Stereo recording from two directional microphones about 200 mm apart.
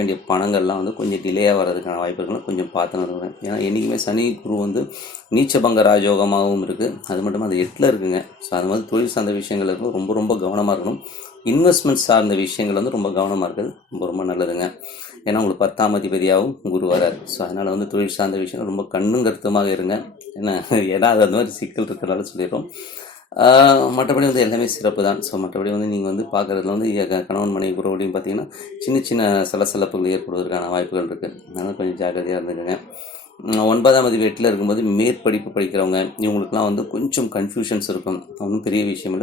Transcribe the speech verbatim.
வேண்டிய பணங்கள்லாம் வந்து கொஞ்சம் டிலேயாக வர்றதுக்கான வாய்ப்புகளும் கொஞ்சம் பார்த்து நடந்துக்கிறேன். ஏன்னா என்றைக்குமே சனி குரு வந்து நீச்சபங்க ராஜயோகமாகவும் இருக்குது, அது மட்டும் அது எட்டில் இருக்குங்க. ஸோ அது மாதிரி தொழில் சார்ந்த விஷயங்கள் இருக்கும், ரொம்ப ரொம்ப கவனமாக இருக்கணும். இன்வெஸ்ட்மெண்ட் சார்ந்த விஷயங்கள் வந்து ரொம்ப கவனமாக இருக்கிறது ரொம்ப ரொம்ப நல்லதுங்க. ஏன்னா உங்களுக்கு பத்தாம் அதிபதியாகவும் குரு வராது. ஸோ அதனால் வந்து தொழில் சார்ந்த விஷயம் ரொம்ப கண்ணும் கருத்துமாக இருங்க. ஏன்னா ஏன்னா அது அந்த மாதிரி சிக்கல் இருக்கிறதால சொல்லிடுறோம். மற்றபடி வந்து எல்லாமே சிறப்பு தான். ஸோ மற்றபடி வந்து நீங்கள் வந்து பார்க்குறதுல வந்து கணவன் மனைவி உறவுடையும் பார்த்தீங்கன்னா சின்ன சின்ன சலசலப்புகள் ஏற்படுவதற்கான வாய்ப்புகள் இருக்குது. அதனால் கொஞ்சம் ஜாக்கிரதையாக இருந்துக்குங்க. ஒன்பதாம் அதிபதி எட்டில் இருக்கும்போது மேற்படிப்பு படிக்கிறவங்க இவங்களுக்குலாம் வந்து கொஞ்சம் கன்ஃபியூஷன்ஸ் இருக்கும். ஒன்றும் பெரிய விஷயம் இல்லை.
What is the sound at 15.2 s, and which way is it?
Speech, 25° left (ahead or behind).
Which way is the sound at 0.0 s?
20° left (ahead or behind).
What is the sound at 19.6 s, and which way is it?
Speech, 25° left (ahead or behind).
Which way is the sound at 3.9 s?
20° left (ahead or behind).